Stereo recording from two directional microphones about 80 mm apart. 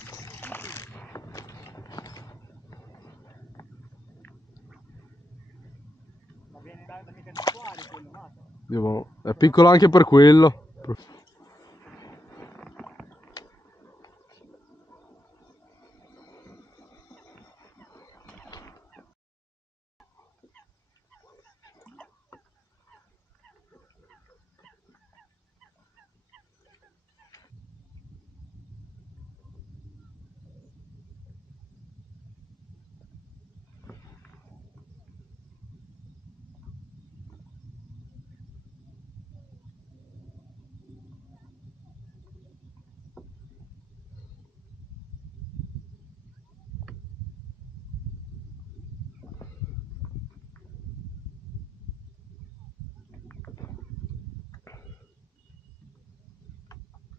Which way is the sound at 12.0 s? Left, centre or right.
Left.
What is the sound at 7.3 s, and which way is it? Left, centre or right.
Speech, left.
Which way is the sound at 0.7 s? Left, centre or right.
Left.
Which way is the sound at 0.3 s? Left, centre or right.
Left.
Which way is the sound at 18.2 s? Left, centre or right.
Centre.